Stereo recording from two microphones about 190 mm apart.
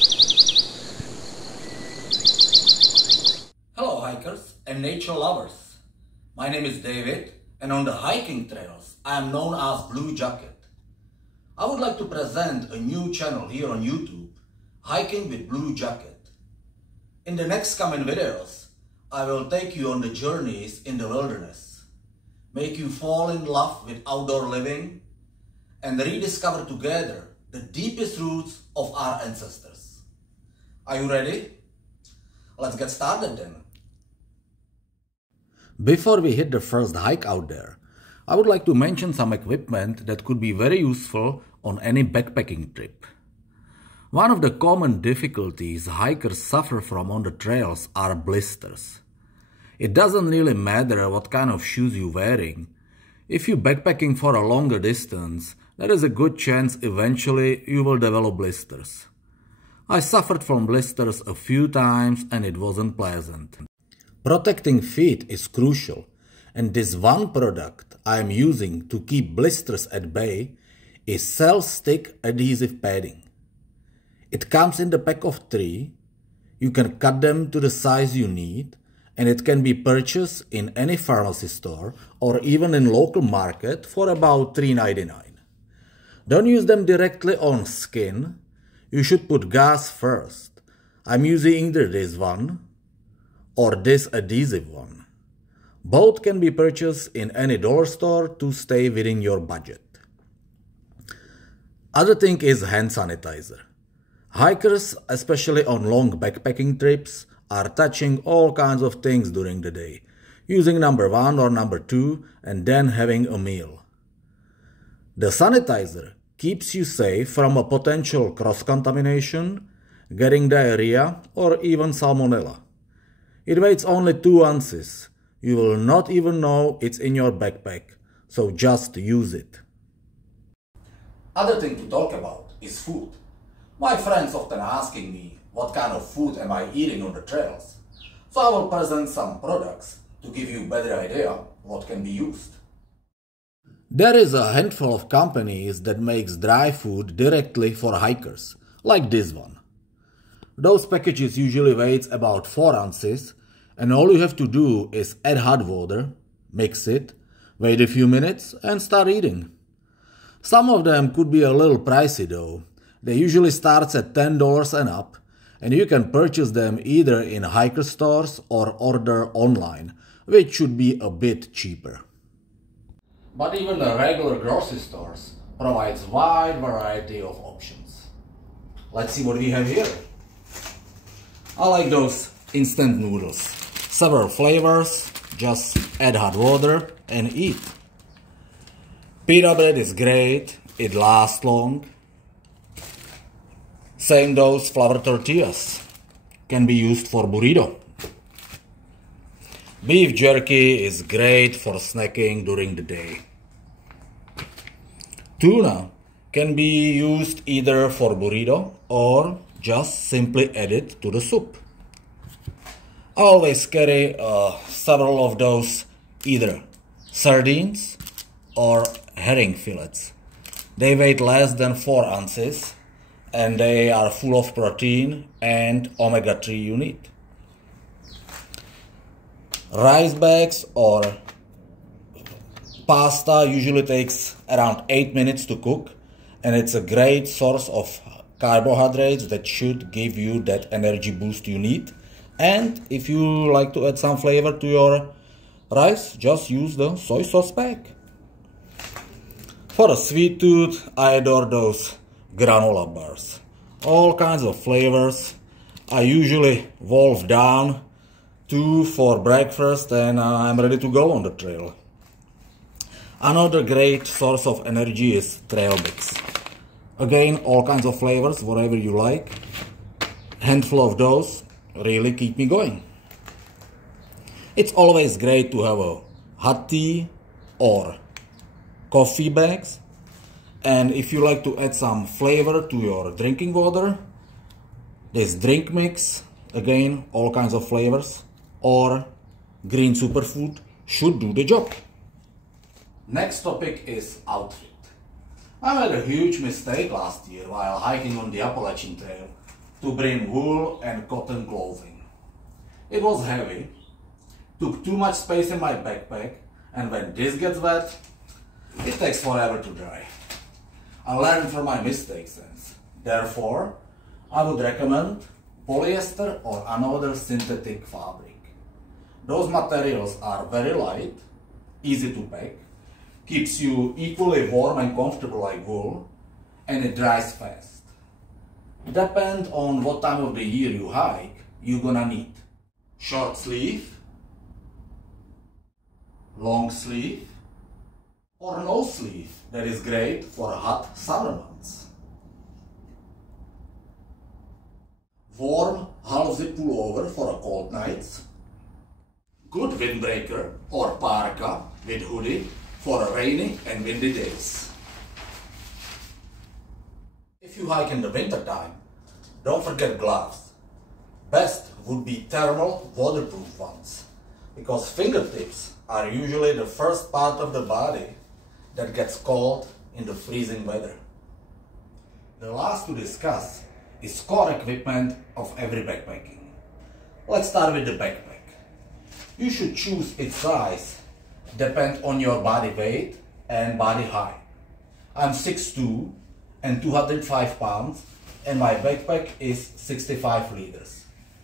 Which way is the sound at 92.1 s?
5° left (ahead or behind).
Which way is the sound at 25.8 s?
Centre (ahead or behind).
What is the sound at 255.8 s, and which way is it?
Mantra, 35° right (ahead or behind).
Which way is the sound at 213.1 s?
45° right (ahead or behind).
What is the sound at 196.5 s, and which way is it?
Speech, 45° right (ahead or behind).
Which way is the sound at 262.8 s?
35° right (ahead or behind).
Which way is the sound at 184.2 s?
45° right (ahead or behind).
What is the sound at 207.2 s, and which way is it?
Speech, 40° right (ahead or behind).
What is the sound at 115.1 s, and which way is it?
Speech, 5° left (ahead or behind).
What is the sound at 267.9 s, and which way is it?
Speech, 45° right (ahead or behind).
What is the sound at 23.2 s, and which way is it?
Speech, centre (ahead or behind).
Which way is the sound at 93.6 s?
5° left (ahead or behind).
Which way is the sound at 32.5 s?
Centre (ahead or behind).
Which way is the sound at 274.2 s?
40° right (ahead or behind).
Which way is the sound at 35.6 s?
5° left (ahead or behind).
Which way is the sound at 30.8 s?
Centre (ahead or behind).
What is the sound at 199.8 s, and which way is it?
Speech, 35° right (ahead or behind).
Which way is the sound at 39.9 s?
55° right (ahead or behind).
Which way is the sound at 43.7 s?
55° right (ahead or behind).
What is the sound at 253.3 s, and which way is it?
Speech, 35° right (ahead or behind).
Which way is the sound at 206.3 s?
45° right (ahead or behind).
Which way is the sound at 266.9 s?
40° right (ahead or behind).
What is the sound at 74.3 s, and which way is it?
Speech, 5° left (ahead or behind).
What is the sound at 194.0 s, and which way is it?
Speech, 45° right (ahead or behind).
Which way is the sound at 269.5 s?
30° right (ahead or behind).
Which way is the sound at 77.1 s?
5° left (ahead or behind).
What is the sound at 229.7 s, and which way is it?
Speech, 35° right (ahead or behind).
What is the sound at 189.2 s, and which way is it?
Speech, 45° right (ahead or behind).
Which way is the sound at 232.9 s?
40° right (ahead or behind).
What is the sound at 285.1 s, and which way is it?
Speech, 40° right (ahead or behind).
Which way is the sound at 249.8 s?
35° right (ahead or behind).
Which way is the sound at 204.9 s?
45° right (ahead or behind).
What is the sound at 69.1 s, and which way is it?
Speech, 5° left (ahead or behind).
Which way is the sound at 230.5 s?
35° right (ahead or behind).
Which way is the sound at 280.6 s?
40° right (ahead or behind).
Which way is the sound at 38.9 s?
5° left (ahead or behind).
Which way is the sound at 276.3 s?
35° right (ahead or behind).